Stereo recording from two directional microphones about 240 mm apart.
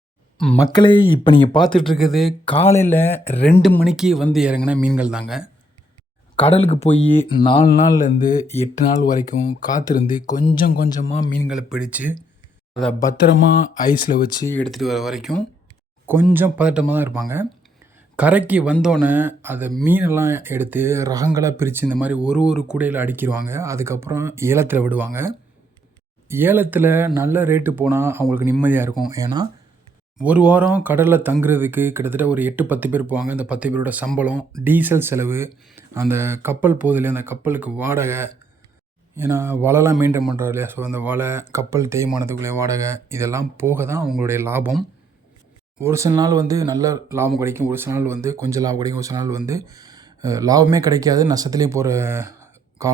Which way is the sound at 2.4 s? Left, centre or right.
Left.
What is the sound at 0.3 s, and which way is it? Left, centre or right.
Speech, centre.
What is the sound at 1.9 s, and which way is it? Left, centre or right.
Speech, centre.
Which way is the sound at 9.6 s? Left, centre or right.
Left.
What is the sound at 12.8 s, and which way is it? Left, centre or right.
Speech, centre.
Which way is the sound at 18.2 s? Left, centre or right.
Centre.